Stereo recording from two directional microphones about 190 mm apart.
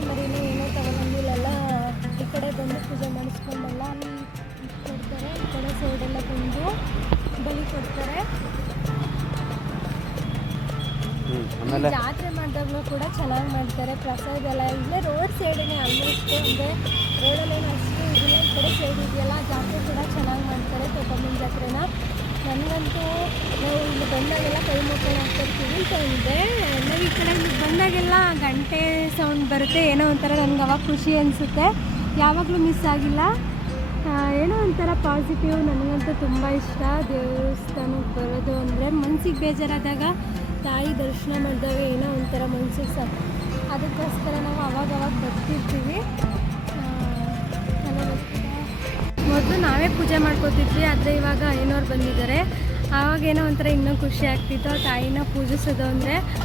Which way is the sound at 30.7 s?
20° left (ahead or behind).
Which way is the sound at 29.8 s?
50° left (ahead or behind).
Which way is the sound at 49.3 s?
Centre (ahead or behind).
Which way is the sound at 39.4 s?
40° left (ahead or behind).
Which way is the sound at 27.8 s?
55° left (ahead or behind).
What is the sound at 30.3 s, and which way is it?
Speech, 35° left (ahead or behind).